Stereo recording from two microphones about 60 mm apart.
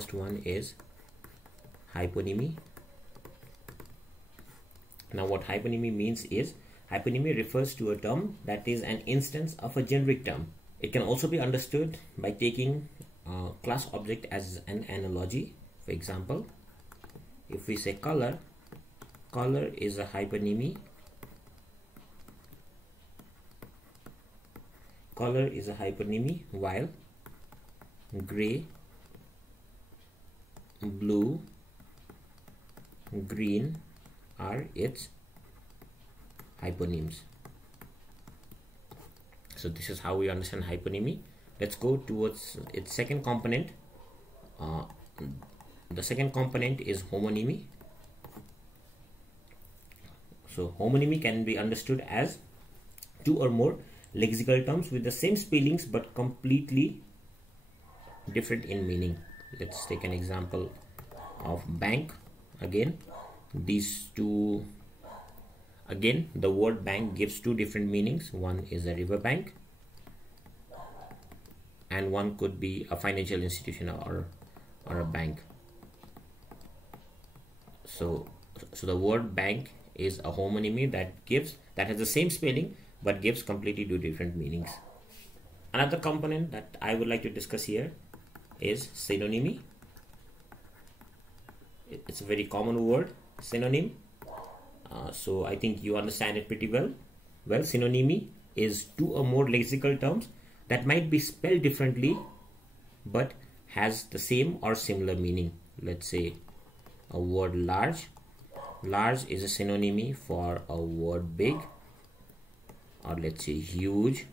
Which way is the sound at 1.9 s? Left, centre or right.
Centre.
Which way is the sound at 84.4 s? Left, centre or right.
Left.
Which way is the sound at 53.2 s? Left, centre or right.
Left.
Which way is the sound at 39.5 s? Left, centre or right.
Centre.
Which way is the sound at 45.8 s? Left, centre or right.
Centre.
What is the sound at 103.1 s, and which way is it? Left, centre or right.
Speech, centre.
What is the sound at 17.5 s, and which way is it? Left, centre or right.
Speech, left.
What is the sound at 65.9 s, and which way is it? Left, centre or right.
Speech, centre.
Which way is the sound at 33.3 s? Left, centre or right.
Centre.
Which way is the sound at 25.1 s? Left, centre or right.
Left.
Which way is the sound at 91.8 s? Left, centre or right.
Centre.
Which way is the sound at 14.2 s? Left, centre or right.
Left.